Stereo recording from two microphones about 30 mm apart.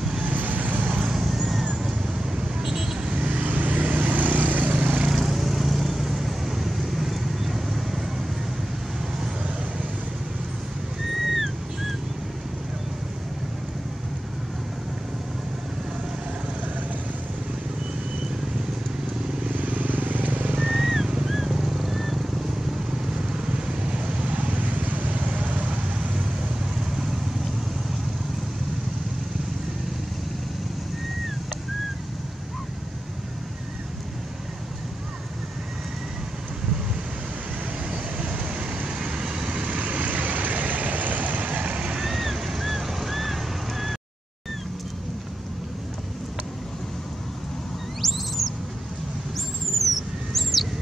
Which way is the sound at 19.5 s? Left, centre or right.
Right.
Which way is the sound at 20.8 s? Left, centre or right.
Centre.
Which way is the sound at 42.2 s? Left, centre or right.
Centre.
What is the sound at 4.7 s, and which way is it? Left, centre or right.
Vehicle, right.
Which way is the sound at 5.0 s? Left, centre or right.
Centre.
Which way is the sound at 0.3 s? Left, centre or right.
Right.